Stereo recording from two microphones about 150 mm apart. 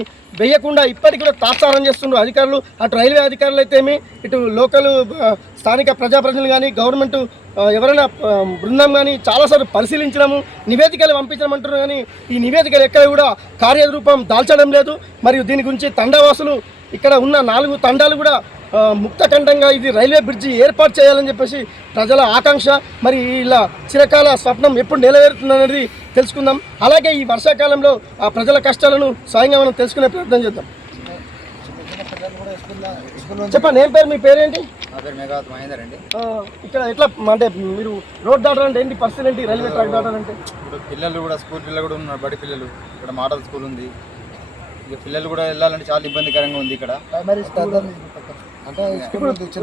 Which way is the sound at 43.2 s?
45° right (ahead or behind).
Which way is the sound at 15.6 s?
40° right (ahead or behind).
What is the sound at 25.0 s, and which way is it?
Speech, 30° right (ahead or behind).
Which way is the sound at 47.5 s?
35° right (ahead or behind).